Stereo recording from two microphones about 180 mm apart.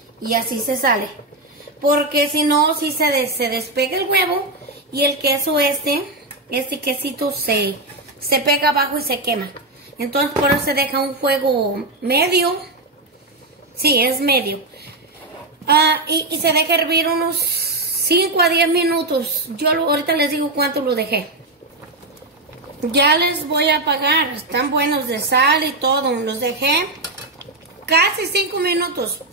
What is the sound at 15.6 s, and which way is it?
A woman's voice, 65° right (ahead or behind).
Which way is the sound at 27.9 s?
70° right (ahead or behind).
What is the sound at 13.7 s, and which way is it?
A woman's voice, 60° right (ahead or behind).